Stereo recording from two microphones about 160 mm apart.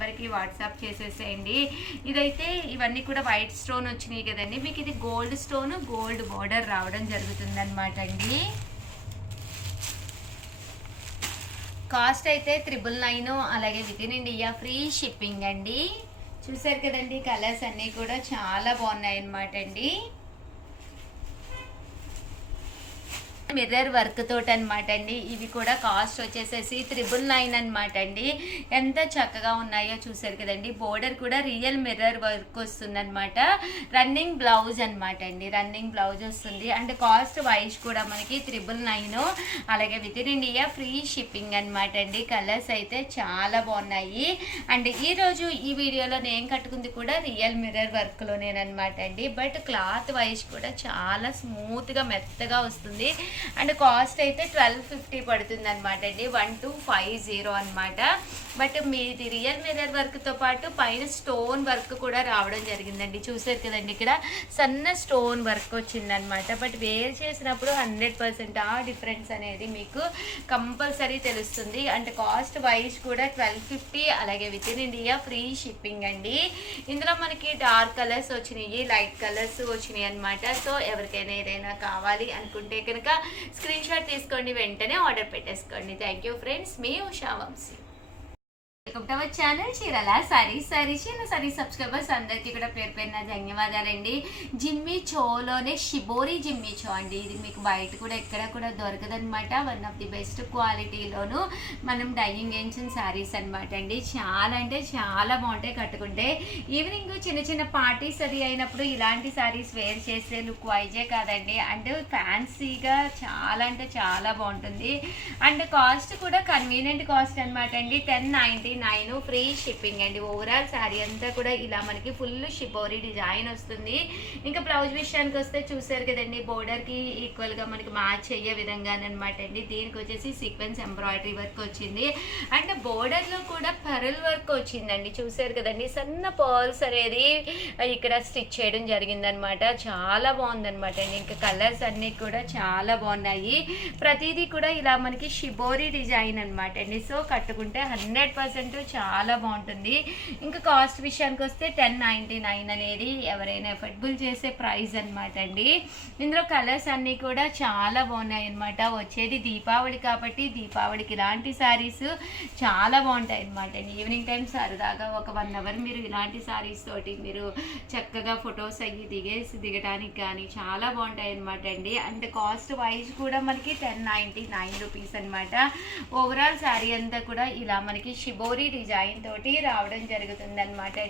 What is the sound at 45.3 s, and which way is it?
A woman's voice, centre (ahead or behind).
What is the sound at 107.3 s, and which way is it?
A woman's voice, 15° left (ahead or behind).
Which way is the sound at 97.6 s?
Centre (ahead or behind).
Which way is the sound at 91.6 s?
Centre (ahead or behind).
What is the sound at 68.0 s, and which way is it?
A woman's voice, 10° left (ahead or behind).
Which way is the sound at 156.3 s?
10° left (ahead or behind).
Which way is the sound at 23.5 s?
5° right (ahead or behind).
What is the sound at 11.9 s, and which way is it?
A woman's voice, centre (ahead or behind).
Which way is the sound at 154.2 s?
30° left (ahead or behind).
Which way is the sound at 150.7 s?
10° left (ahead or behind).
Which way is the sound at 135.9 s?
Centre (ahead or behind).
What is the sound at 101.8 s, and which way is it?
A woman's voice, centre (ahead or behind).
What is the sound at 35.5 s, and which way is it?
A woman's voice, 10° right (ahead or behind).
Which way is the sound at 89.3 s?
Centre (ahead or behind).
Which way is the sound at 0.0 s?
5° right (ahead or behind).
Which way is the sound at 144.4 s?
Centre (ahead or behind).